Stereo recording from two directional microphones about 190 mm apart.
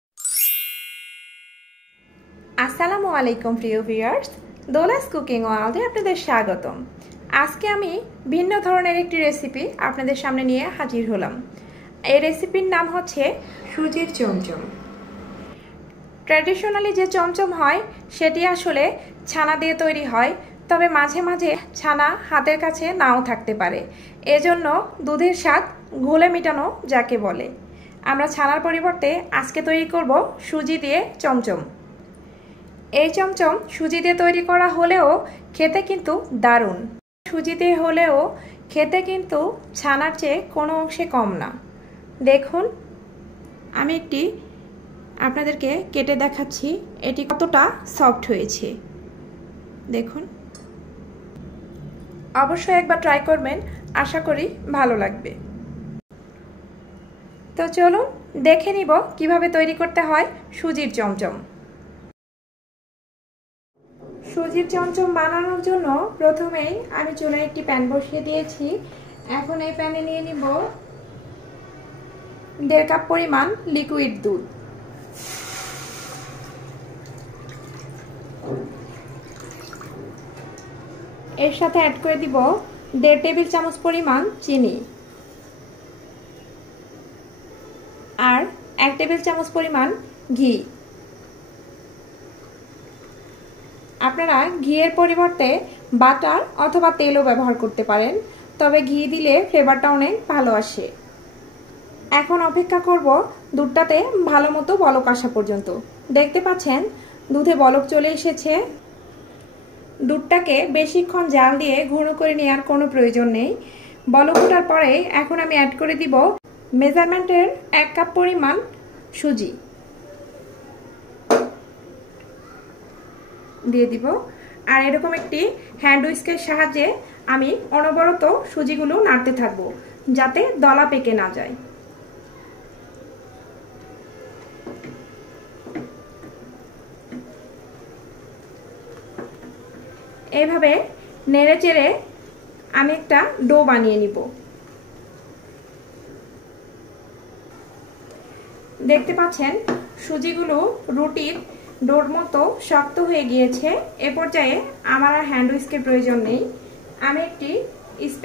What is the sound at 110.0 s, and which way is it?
A woman's voice, 35° left (ahead or behind).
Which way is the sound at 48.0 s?
35° right (ahead or behind).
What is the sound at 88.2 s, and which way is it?
A woman's voice, 30° left (ahead or behind).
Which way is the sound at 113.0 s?
45° left (ahead or behind).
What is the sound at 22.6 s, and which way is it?
A woman's voice, centre (ahead or behind).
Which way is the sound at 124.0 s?
55° left (ahead or behind).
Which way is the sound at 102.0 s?
20° left (ahead or behind).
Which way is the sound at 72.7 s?
20° left (ahead or behind).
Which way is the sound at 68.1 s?
20° left (ahead or behind).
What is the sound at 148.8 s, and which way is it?
A woman's voice, 65° left (ahead or behind).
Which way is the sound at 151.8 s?
65° left (ahead or behind).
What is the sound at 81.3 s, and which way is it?
A woman's voice, 30° left (ahead or behind).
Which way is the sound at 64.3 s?
10° left (ahead or behind).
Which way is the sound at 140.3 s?
60° left (ahead or behind).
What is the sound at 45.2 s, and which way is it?
A woman's voice, 35° right (ahead or behind).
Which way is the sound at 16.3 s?
Centre (ahead or behind).